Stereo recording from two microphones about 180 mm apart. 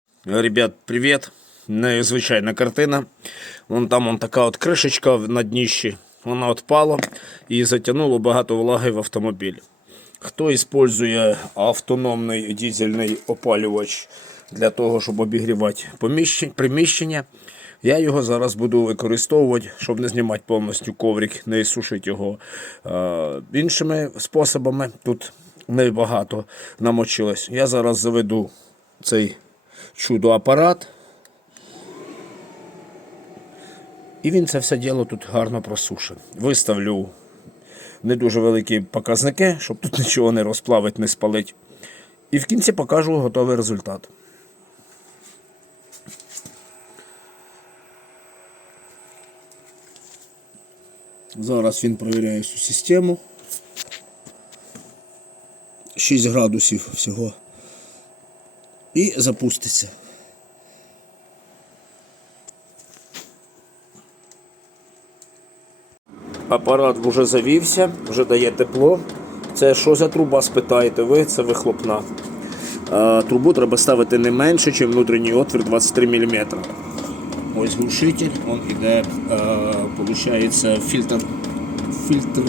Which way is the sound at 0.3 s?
Centre (ahead or behind).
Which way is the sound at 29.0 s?
25° right (ahead or behind).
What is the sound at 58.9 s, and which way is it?
Speech, 40° right (ahead or behind).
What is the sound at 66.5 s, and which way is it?
Speech, 10° right (ahead or behind).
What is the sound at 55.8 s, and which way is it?
Speech, 40° right (ahead or behind).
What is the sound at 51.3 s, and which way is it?
Speech, 60° right (ahead or behind).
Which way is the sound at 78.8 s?
40° right (ahead or behind).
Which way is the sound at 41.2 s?
10° right (ahead or behind).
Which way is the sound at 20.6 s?
10° right (ahead or behind).